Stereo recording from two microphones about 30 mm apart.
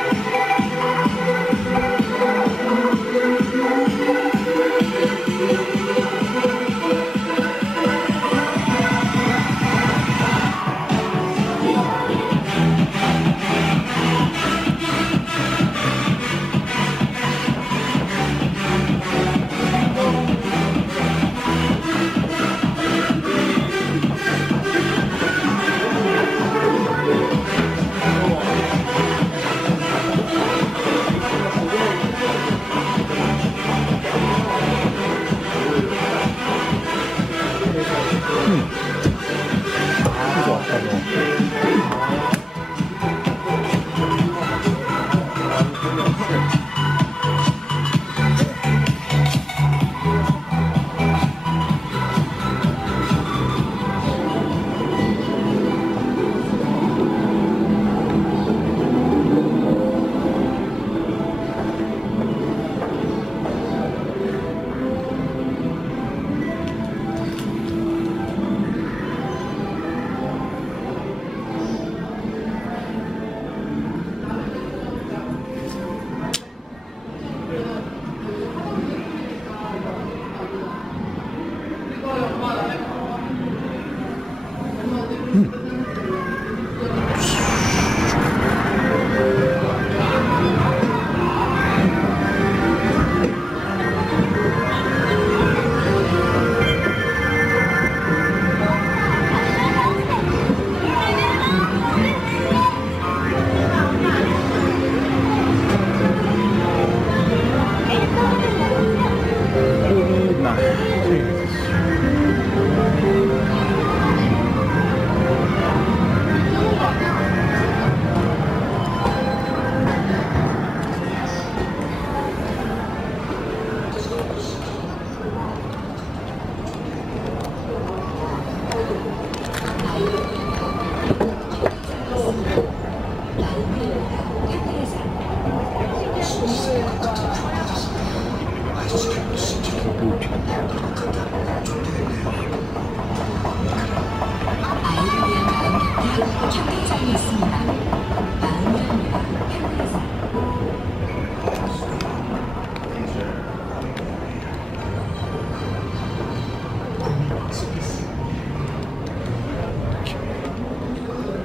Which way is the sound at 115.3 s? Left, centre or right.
Centre.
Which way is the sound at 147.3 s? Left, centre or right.
Centre.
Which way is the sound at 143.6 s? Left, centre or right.
Centre.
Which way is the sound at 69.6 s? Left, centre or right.
Centre.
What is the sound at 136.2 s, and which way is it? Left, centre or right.
Vehicle, centre.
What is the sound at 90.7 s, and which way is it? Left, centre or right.
Music, centre.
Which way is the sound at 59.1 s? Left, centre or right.
Centre.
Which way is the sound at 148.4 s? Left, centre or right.
Centre.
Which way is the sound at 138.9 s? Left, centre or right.
Centre.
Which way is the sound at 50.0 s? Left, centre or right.
Centre.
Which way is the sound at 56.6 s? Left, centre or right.
Centre.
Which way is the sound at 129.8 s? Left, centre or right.
Centre.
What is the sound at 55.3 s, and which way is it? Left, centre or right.
Music, centre.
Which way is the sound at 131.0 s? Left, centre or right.
Centre.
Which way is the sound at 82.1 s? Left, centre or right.
Centre.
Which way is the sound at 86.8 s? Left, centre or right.
Centre.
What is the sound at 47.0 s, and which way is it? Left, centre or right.
Music, left.